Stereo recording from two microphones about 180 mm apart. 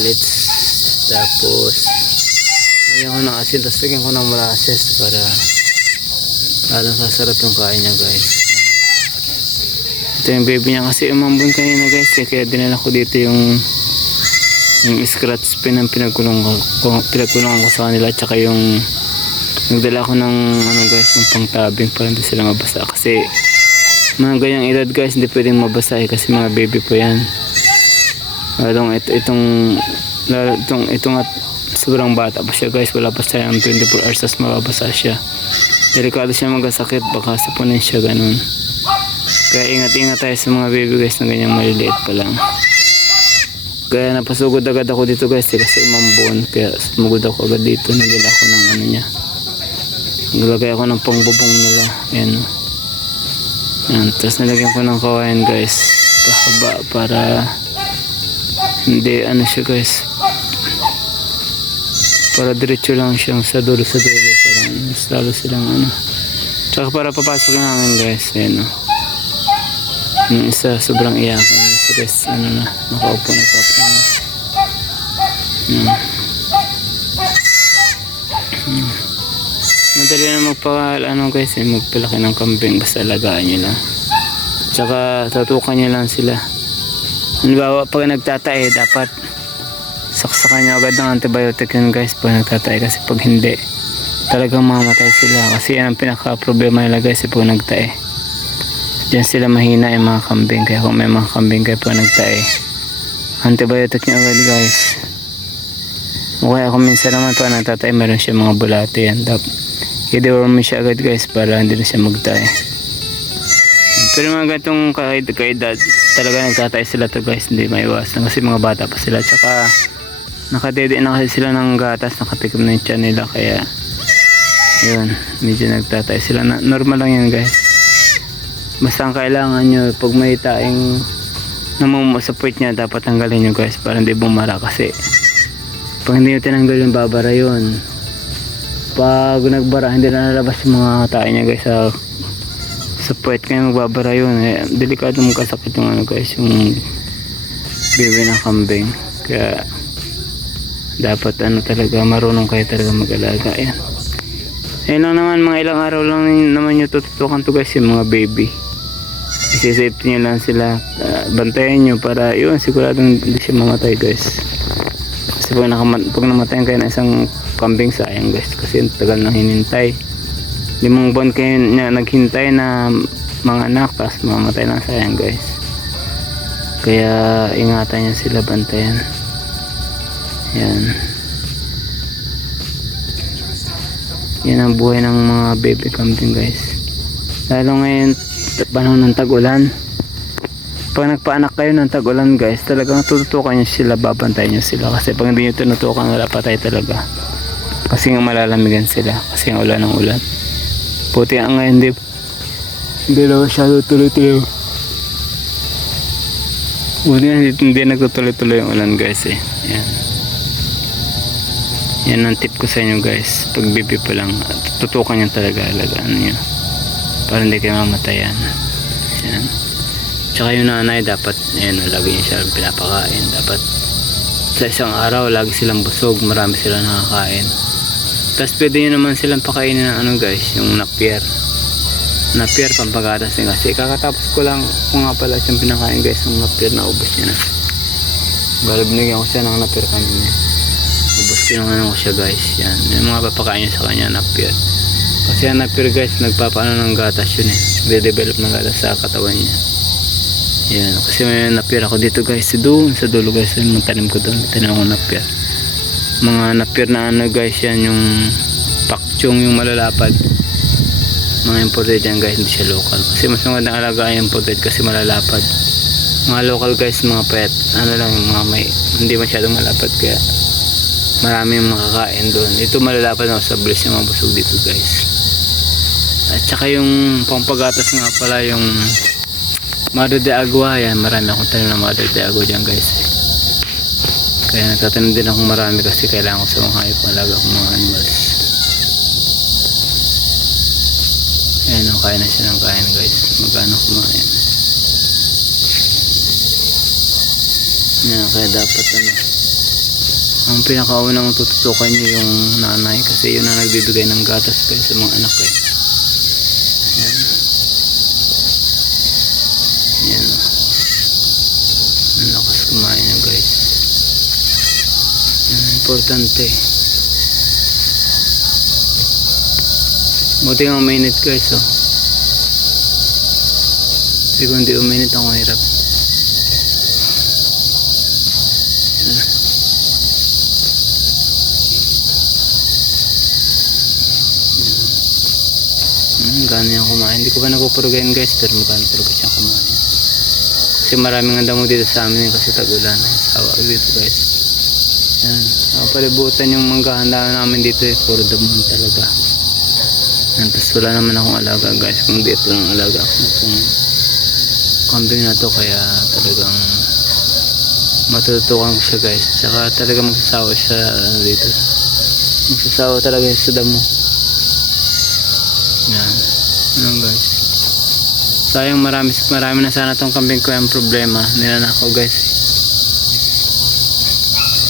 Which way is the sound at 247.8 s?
5° right (ahead or behind).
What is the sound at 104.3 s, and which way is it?
Speech, 20° right (ahead or behind).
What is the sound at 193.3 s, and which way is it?
Speech, centre (ahead or behind).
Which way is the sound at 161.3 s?
10° right (ahead or behind).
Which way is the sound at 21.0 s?
40° left (ahead or behind).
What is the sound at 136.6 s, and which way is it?
Speech, 20° left (ahead or behind).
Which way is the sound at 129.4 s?
15° left (ahead or behind).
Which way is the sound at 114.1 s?
Centre (ahead or behind).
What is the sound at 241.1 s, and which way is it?
Bleat, 55° right (ahead or behind).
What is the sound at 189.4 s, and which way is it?
Speech, 15° right (ahead or behind).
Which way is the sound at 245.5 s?
10° left (ahead or behind).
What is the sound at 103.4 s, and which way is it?
Speech, 5° right (ahead or behind).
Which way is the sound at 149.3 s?
5° right (ahead or behind).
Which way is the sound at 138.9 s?
25° left (ahead or behind).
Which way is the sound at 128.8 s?
Centre (ahead or behind).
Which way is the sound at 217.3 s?
15° right (ahead or behind).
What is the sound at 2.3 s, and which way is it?
Goat, 45° right (ahead or behind).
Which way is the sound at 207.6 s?
15° right (ahead or behind).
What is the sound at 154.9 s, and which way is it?
Speech, centre (ahead or behind).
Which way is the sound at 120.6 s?
5° right (ahead or behind).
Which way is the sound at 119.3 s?
20° left (ahead or behind).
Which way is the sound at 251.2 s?
Centre (ahead or behind).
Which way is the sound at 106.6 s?
10° right (ahead or behind).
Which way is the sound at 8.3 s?
55° right (ahead or behind).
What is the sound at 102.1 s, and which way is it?
Speech, 10° right (ahead or behind).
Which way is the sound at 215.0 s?
10° right (ahead or behind).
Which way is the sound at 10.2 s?
Centre (ahead or behind).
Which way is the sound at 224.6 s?
5° left (ahead or behind).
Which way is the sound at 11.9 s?
35° left (ahead or behind).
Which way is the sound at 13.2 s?
20° left (ahead or behind).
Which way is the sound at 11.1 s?
15° left (ahead or behind).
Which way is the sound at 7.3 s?
20° left (ahead or behind).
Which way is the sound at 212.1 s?
10° right (ahead or behind).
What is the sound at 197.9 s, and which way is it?
Speech, 15° right (ahead or behind).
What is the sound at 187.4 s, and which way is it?
Speech, centre (ahead or behind).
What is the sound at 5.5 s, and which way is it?
Goat, 45° right (ahead or behind).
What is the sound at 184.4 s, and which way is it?
Speech, centre (ahead or behind).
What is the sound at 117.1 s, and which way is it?
Speech, 5° right (ahead or behind).